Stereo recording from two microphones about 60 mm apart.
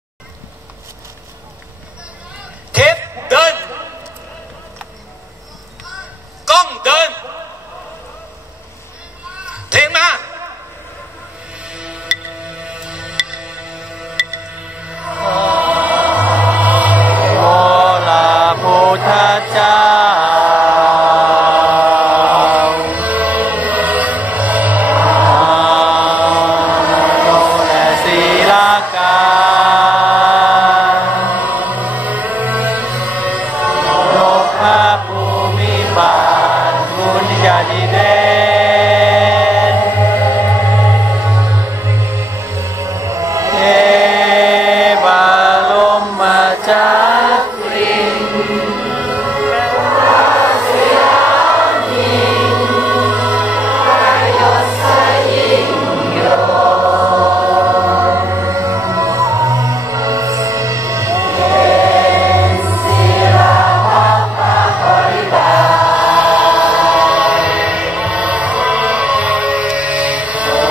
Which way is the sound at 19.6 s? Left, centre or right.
Centre.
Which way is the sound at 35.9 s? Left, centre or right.
Right.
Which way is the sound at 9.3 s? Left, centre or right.
Centre.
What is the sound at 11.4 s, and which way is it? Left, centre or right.
Music, centre.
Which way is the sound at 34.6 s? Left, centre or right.
Centre.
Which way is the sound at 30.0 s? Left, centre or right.
Centre.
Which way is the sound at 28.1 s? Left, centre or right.
Right.